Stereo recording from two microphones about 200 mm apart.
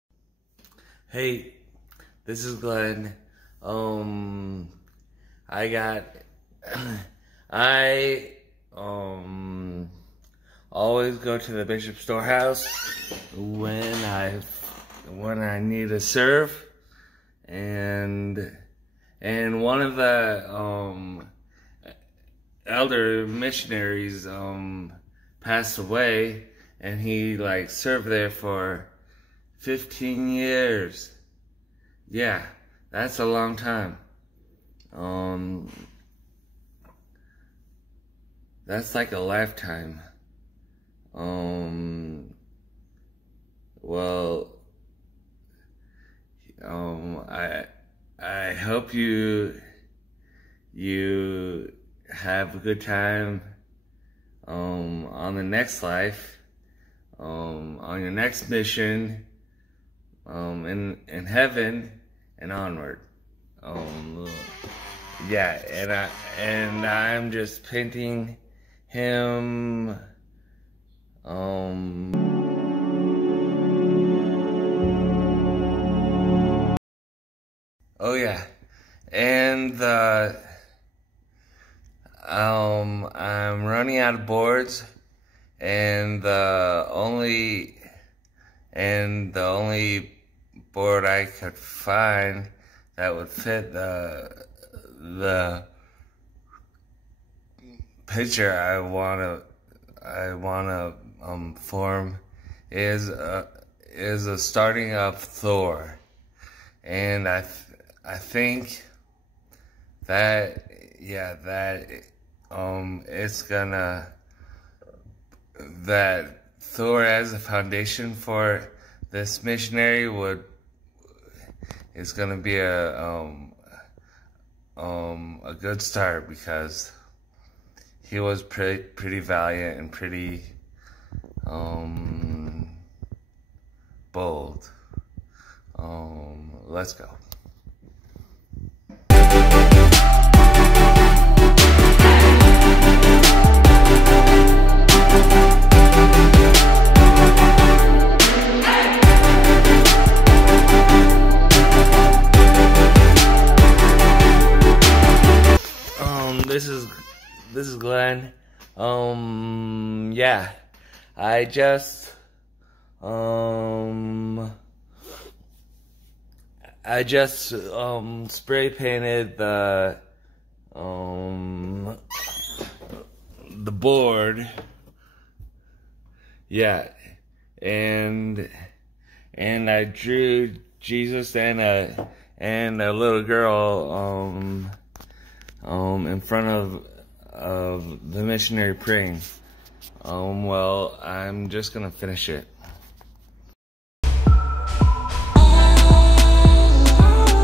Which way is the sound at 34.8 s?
Centre (ahead or behind).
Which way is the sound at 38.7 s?
Centre (ahead or behind).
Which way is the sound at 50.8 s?
Centre (ahead or behind).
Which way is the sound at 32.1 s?
5° left (ahead or behind).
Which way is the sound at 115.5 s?
Centre (ahead or behind).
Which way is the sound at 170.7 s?
10° left (ahead or behind).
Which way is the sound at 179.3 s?
40° right (ahead or behind).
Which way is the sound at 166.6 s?
Centre (ahead or behind).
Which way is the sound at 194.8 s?
Centre (ahead or behind).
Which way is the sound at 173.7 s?
35° right (ahead or behind).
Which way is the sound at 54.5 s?
5° left (ahead or behind).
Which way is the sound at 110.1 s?
Centre (ahead or behind).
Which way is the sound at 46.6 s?
5° left (ahead or behind).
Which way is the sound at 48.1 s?
5° left (ahead or behind).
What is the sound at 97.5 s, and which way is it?
Speech, centre (ahead or behind).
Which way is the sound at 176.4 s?
40° right (ahead or behind).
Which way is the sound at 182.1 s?
Centre (ahead or behind).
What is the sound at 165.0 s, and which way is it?
Snort, 10° left (ahead or behind).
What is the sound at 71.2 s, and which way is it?
Music, centre (ahead or behind).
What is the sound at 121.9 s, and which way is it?
Speech, centre (ahead or behind).